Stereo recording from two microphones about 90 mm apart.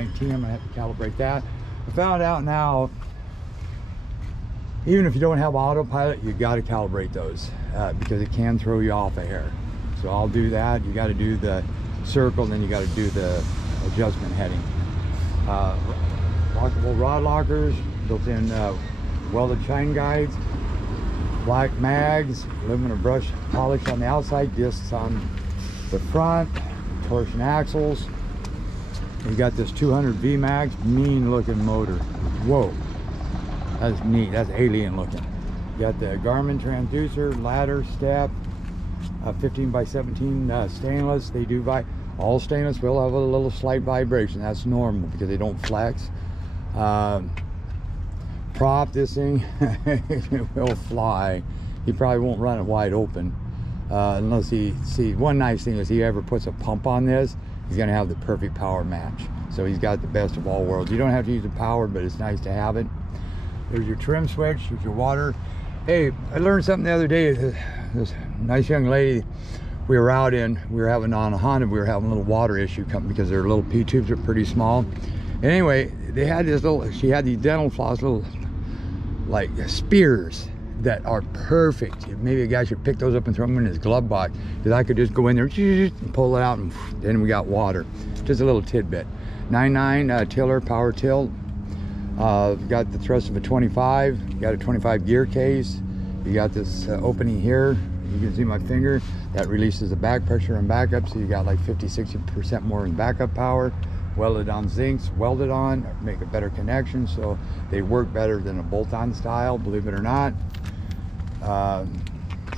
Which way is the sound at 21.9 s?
15° right (ahead or behind).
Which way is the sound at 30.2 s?
40° right (ahead or behind).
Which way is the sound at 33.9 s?
15° right (ahead or behind).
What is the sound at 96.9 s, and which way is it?
Speech, centre (ahead or behind).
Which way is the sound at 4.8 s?
35° right (ahead or behind).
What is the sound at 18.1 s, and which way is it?
Speech, 5° right (ahead or behind).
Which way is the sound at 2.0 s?
45° right (ahead or behind).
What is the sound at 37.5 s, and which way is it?
Speech, 80° right.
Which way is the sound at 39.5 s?
45° right (ahead or behind).